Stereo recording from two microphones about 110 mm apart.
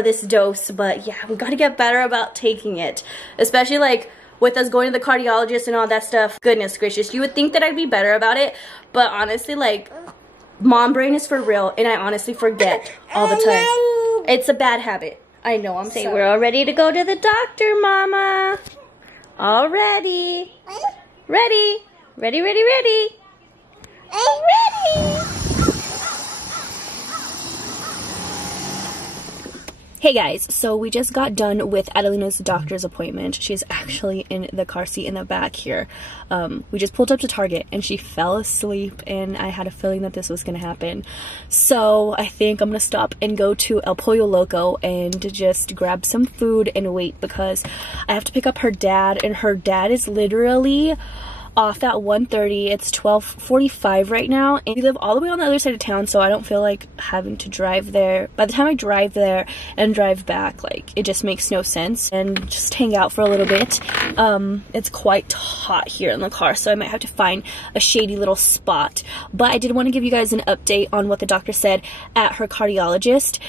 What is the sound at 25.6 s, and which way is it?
Crow, 15° right (ahead or behind).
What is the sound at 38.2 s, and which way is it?
Speech, 20° right (ahead or behind).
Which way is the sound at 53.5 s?
15° left (ahead or behind).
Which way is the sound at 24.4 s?
15° left (ahead or behind).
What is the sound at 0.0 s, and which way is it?
A woman's voice, 15° left (ahead or behind).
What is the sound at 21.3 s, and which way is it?
A woman's voice, 15° left (ahead or behind).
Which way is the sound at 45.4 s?
15° right (ahead or behind).